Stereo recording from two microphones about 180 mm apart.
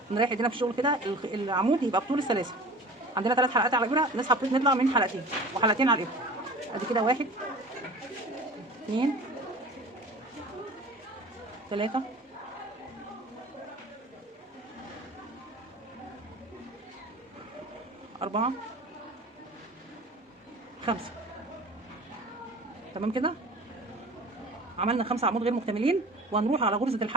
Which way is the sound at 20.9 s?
30° right (ahead or behind).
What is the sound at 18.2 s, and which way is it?
Speech, 30° right (ahead or behind).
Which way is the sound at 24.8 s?
35° right (ahead or behind).